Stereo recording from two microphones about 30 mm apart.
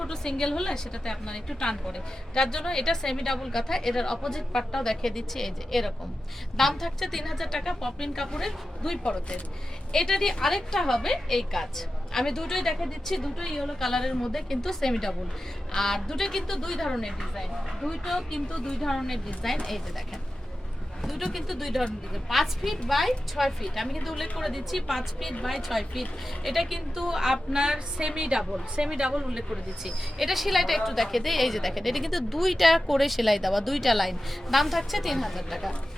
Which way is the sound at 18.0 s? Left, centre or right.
Centre.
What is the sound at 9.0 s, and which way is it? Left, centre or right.
Speech, left.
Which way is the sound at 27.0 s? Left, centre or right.
Centre.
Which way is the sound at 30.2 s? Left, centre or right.
Centre.